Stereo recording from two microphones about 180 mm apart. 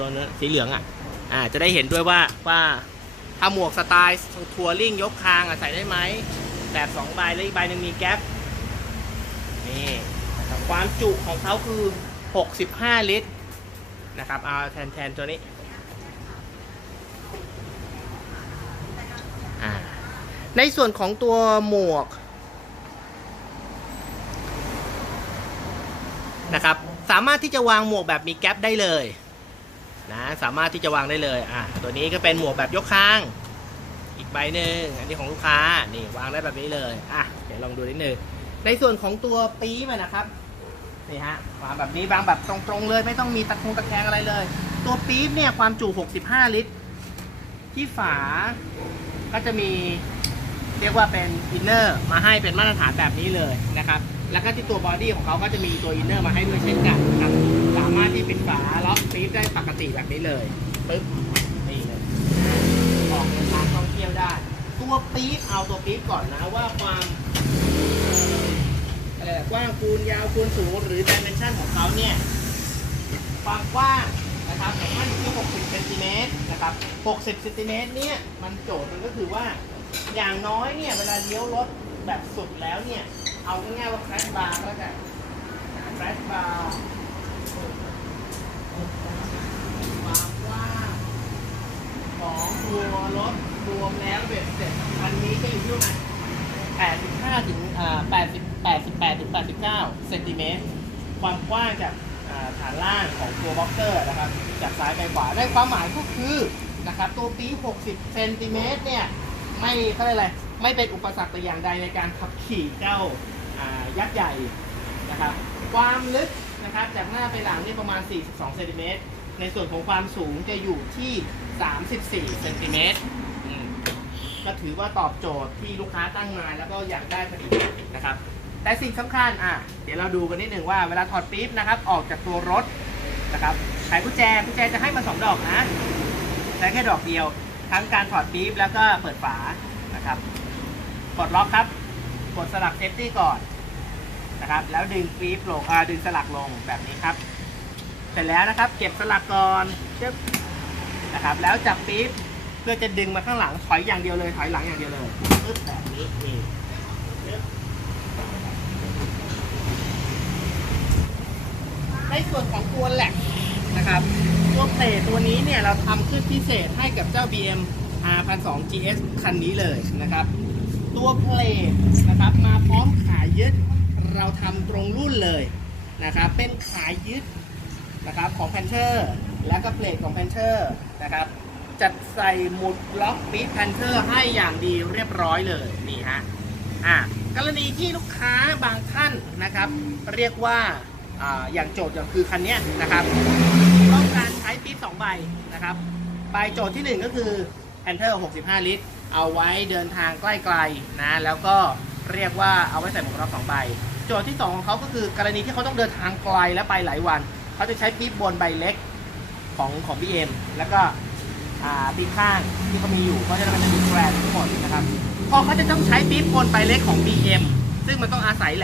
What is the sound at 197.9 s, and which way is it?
Speech, 15° right (ahead or behind).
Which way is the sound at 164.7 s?
10° right (ahead or behind).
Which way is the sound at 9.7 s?
5° left (ahead or behind).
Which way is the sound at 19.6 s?
5° right (ahead or behind).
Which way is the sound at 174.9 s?
50° right (ahead or behind).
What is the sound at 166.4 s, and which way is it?
Speech, 25° right (ahead or behind).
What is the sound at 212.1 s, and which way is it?
A woman's voice, 15° left (ahead or behind).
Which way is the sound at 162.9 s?
Centre (ahead or behind).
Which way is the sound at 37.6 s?
55° left (ahead or behind).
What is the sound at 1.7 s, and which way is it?
Speech, centre (ahead or behind).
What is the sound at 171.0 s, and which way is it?
Speech, 40° right (ahead or behind).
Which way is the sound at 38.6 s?
70° left (ahead or behind).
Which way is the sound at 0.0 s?
35° right (ahead or behind).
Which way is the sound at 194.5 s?
Centre (ahead or behind).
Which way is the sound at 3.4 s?
5° right (ahead or behind).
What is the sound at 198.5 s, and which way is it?
A woman's voice, 25° right (ahead or behind).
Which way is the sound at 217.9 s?
10° right (ahead or behind).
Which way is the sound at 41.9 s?
20° left (ahead or behind).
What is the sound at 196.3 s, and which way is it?
Speech, centre (ahead or behind).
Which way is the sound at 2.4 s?
20° right (ahead or behind).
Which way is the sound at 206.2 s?
10° left (ahead or behind).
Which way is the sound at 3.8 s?
10° left (ahead or behind).